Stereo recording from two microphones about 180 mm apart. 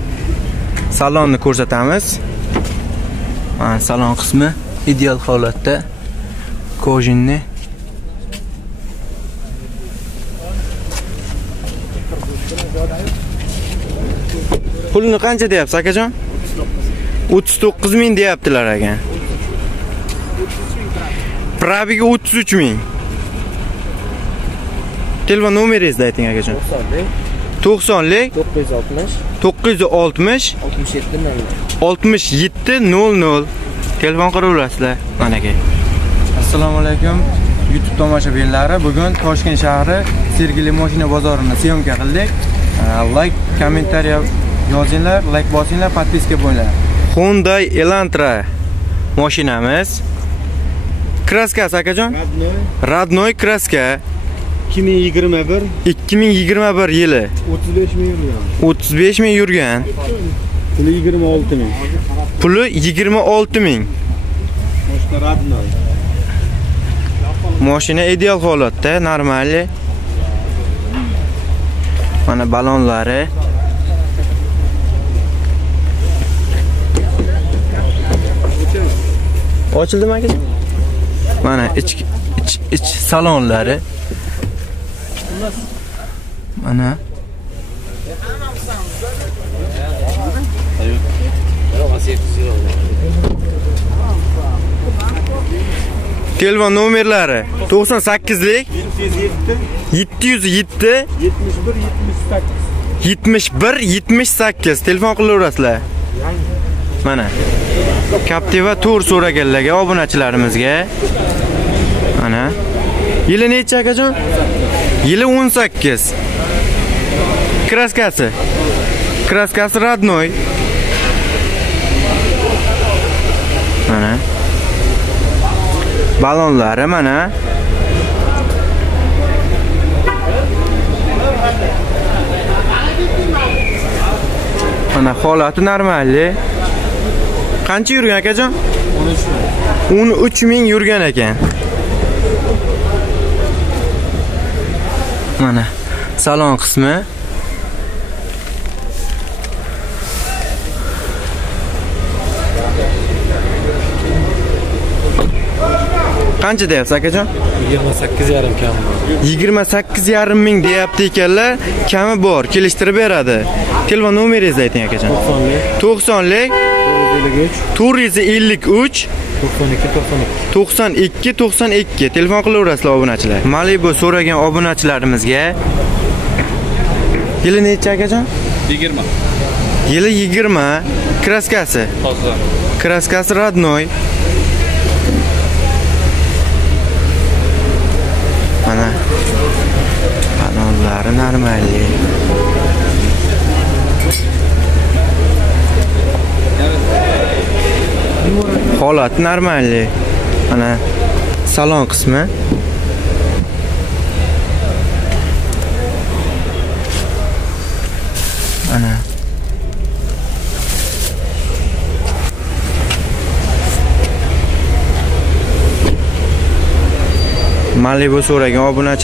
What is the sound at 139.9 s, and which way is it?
Speech, 20° right (ahead or behind).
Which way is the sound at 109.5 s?
5° right (ahead or behind).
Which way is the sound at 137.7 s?
10° right (ahead or behind).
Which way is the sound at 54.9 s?
50° right (ahead or behind).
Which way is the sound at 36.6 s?
5° left (ahead or behind).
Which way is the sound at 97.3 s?
15° left (ahead or behind).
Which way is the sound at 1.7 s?
20° right (ahead or behind).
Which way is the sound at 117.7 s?
5° left (ahead or behind).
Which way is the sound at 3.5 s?
Centre (ahead or behind).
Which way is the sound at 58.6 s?
Centre (ahead or behind).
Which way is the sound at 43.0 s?
5° right (ahead or behind).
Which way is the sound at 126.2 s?
15° right (ahead or behind).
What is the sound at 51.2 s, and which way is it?
Speech, centre (ahead or behind).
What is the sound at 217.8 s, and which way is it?
Speech, 5° right (ahead or behind).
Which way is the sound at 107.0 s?
5° right (ahead or behind).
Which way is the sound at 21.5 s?
Centre (ahead or behind).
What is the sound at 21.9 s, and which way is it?
Speech, 5° right (ahead or behind).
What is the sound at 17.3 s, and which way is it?
Speech, centre (ahead or behind).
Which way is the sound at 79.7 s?
25° left (ahead or behind).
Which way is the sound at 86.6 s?
20° left (ahead or behind).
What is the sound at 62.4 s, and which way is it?
Speech, centre (ahead or behind).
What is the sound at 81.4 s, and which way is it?
Speech, 10° right (ahead or behind).